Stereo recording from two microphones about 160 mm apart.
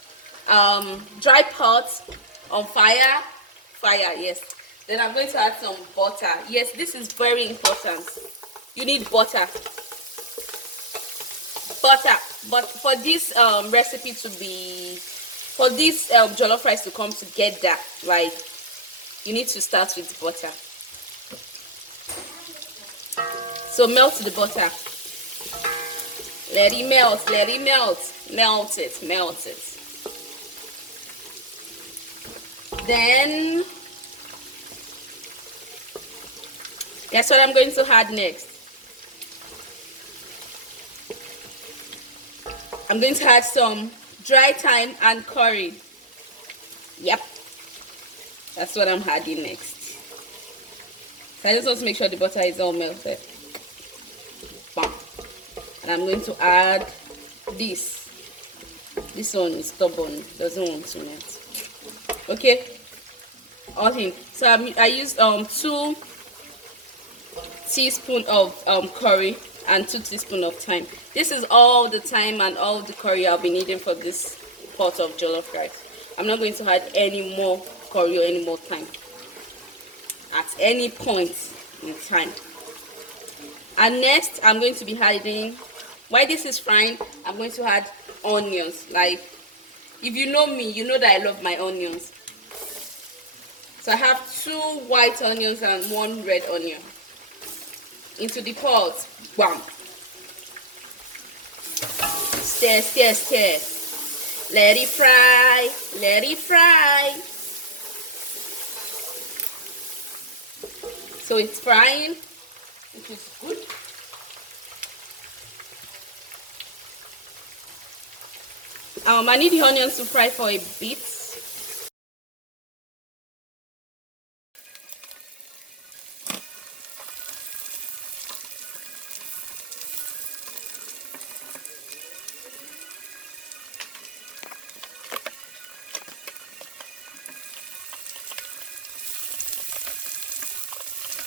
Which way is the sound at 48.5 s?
40° left (ahead or behind).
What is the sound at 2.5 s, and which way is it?
Stir, 50° left (ahead or behind).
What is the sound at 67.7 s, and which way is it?
Speech, 40° left (ahead or behind).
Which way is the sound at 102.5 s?
45° left (ahead or behind).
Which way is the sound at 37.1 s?
40° left (ahead or behind).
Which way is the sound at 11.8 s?
45° left (ahead or behind).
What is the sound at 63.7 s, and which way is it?
Speech, 45° left (ahead or behind).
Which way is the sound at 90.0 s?
65° left (ahead or behind).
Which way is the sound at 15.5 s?
35° left (ahead or behind).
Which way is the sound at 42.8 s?
45° left (ahead or behind).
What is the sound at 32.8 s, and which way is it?
A woman's voice, 55° left (ahead or behind).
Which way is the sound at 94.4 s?
55° left (ahead or behind).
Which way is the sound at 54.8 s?
35° left (ahead or behind).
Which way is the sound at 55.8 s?
40° left (ahead or behind).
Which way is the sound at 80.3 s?
45° left (ahead or behind).